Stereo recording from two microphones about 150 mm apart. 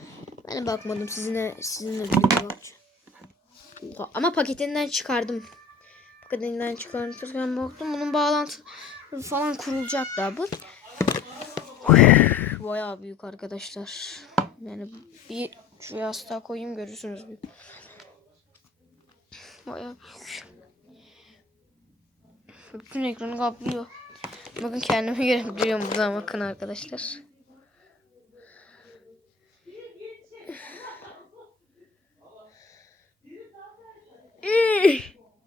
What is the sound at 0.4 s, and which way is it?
Speech, 25° left (ahead or behind).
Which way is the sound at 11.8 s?
5° left (ahead or behind).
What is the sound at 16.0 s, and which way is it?
Speech, centre (ahead or behind).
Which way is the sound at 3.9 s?
15° left (ahead or behind).